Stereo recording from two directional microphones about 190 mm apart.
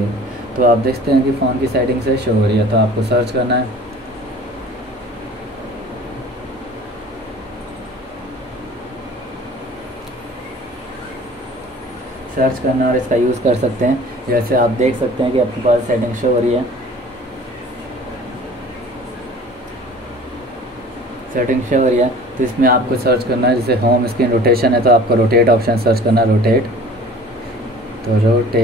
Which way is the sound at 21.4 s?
45° right (ahead or behind).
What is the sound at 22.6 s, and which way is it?
Speech, 50° right (ahead or behind).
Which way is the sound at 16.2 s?
40° right (ahead or behind).